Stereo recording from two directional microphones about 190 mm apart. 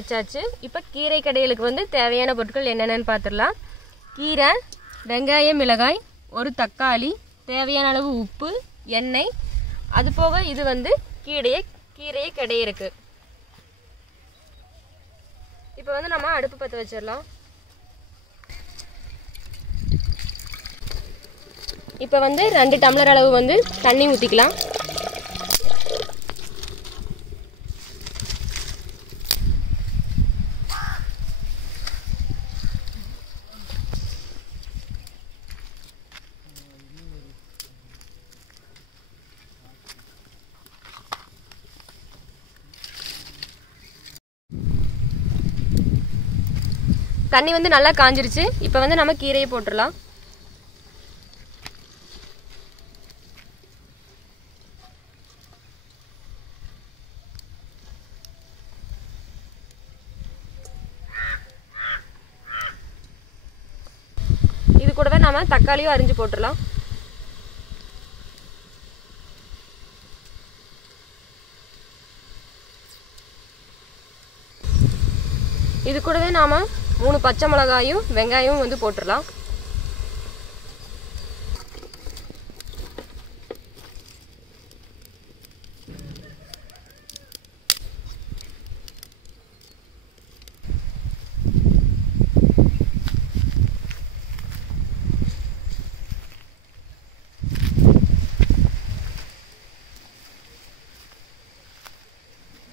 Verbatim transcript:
வச்சாச்சு. இப்போ கீரை கடைகளுக்கு வந்து தேவையான பொருட்கள் என்னென்னு பார்த்துடலாம். கீரை, வெங்காயம், மிளகாய், ஒரு தக்காளி, தேவையான அளவு உப்பு, எண்ணெய். அது போக இது வந்து கீரையை கீரையை கடையிருக்கு. இப்போ வந்து நம்ம அடுப்பு பற்ற வச்சிடலாம். இப்போ வந்து ரெண்டு டம்ளர் அளவு வந்து தண்ணி ஊற்றிக்கலாம். தண்ணி வந்து நல்லா காஞ்சிருச்சு. இப்போ வந்து நம்ம கீரையை போட்டுடலாம். இது கூடவே நம்ம தக்காளியும் அரிஞ்சு போட்டுடலாம். இது கூடவே நாம மூணு பச்சை மிளகாயும் வெங்காயமும் வந்து போட்டுடலாம்.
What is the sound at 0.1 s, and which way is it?
Speech, 5° right (ahead or behind).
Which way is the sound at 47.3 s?
10° right (ahead or behind).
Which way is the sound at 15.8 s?
15° right (ahead or behind).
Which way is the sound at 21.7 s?
30° left (ahead or behind).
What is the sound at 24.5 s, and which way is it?
Water, centre (ahead or behind).